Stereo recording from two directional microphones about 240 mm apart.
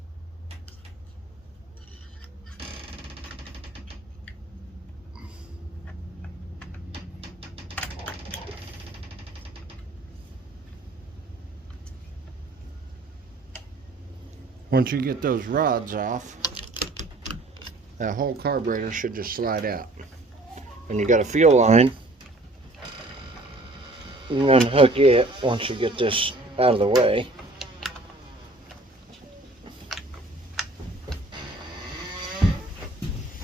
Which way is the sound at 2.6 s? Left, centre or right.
Right.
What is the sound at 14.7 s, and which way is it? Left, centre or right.
Speech, right.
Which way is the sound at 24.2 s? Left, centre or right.
Right.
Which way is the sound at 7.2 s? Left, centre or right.
Right.